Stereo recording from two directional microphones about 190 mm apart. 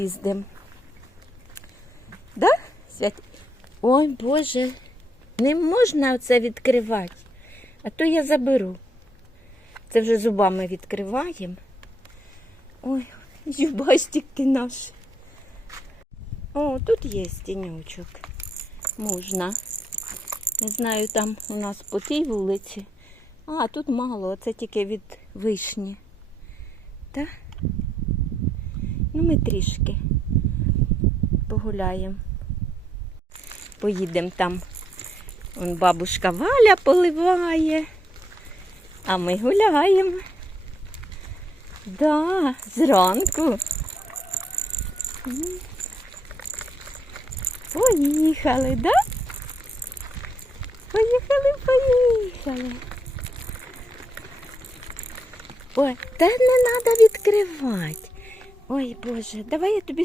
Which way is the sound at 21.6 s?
10° left (ahead or behind).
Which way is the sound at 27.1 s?
15° left (ahead or behind).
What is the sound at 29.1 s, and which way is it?
A woman's voice, 5° left (ahead or behind).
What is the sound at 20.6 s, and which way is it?
Speech, 35° left (ahead or behind).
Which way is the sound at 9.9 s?
10° left (ahead or behind).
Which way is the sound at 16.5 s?
5° left (ahead or behind).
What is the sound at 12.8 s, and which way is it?
A woman's voice, 10° left (ahead or behind).